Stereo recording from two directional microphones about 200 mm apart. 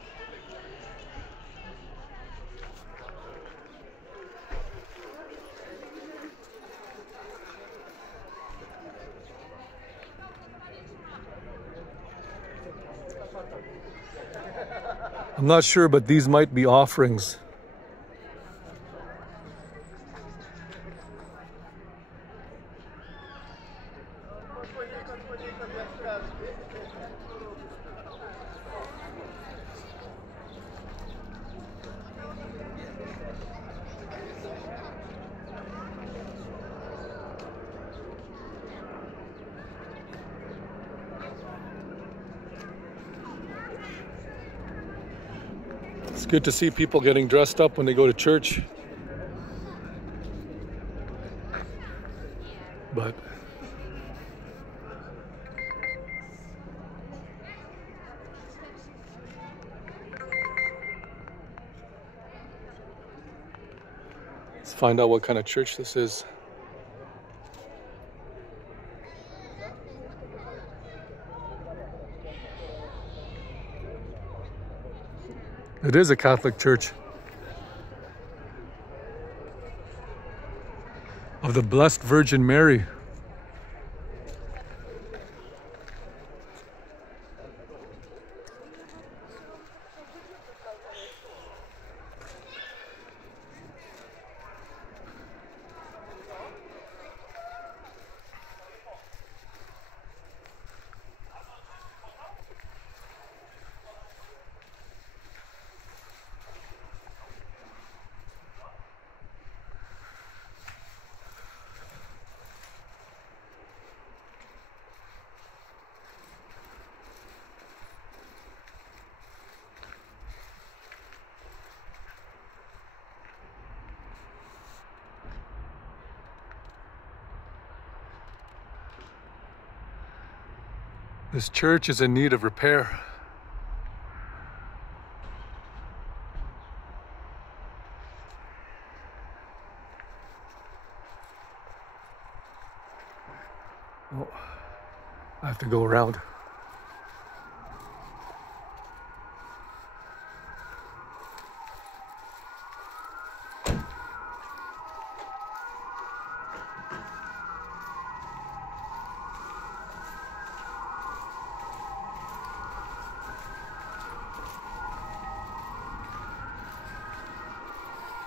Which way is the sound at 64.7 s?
25° right (ahead or behind).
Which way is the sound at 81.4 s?
5° right (ahead or behind).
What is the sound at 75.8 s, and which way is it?
Speech, 10° right (ahead or behind).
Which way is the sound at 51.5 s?
55° left (ahead or behind).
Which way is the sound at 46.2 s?
30° right (ahead or behind).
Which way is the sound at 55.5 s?
55° left (ahead or behind).